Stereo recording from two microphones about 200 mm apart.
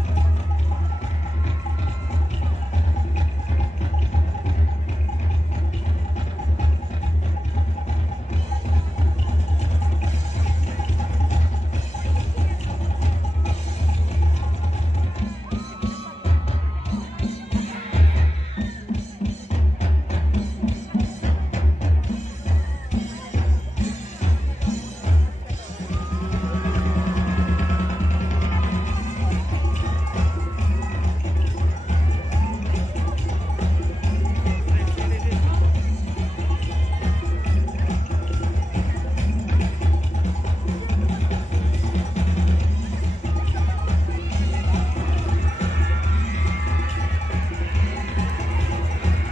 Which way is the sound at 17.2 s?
30° left (ahead or behind).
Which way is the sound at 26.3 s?
40° left (ahead or behind).